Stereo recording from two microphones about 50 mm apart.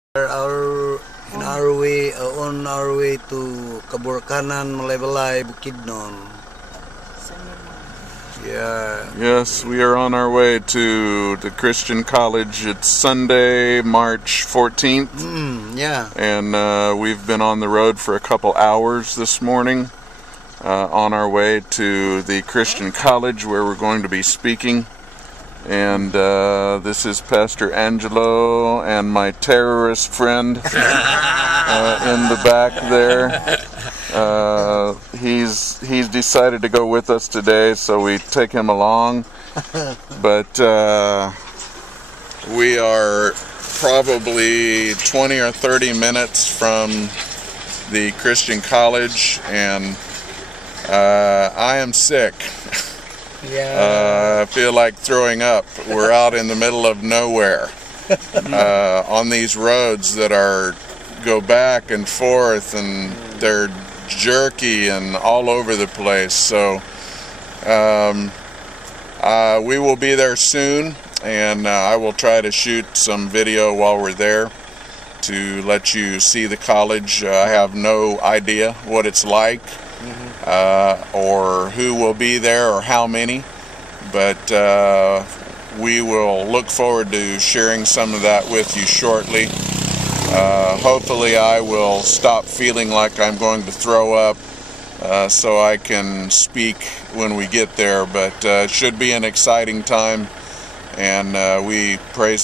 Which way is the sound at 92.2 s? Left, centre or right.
Centre.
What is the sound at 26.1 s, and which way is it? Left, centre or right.
Speech, centre.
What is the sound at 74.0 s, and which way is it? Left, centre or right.
Speech, centre.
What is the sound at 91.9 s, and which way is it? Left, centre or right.
Speech, centre.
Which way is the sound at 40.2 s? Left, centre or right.
Right.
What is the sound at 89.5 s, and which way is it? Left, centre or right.
Vehicle, right.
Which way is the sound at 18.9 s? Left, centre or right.
Right.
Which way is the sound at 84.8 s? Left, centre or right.
Centre.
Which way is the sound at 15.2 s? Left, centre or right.
Centre.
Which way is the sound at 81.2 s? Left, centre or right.
Centre.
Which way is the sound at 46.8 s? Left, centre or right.
Right.